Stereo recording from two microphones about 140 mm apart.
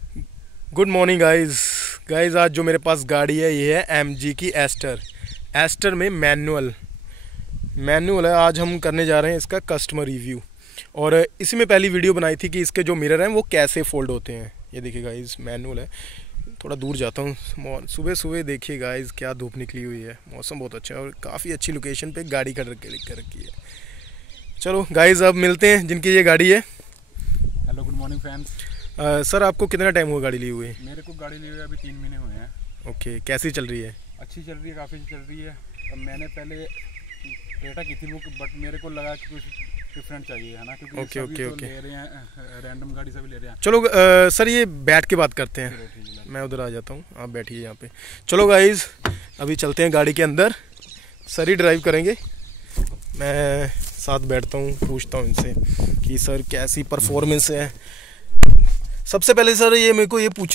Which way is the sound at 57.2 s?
40° left (ahead or behind).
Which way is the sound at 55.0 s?
5° left (ahead or behind).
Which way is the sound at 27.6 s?
35° left (ahead or behind).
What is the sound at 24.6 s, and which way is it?
Speech, centre (ahead or behind).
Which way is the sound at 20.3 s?
5° left (ahead or behind).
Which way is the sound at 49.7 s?
15° right (ahead or behind).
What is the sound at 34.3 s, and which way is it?
Speech, 25° left (ahead or behind).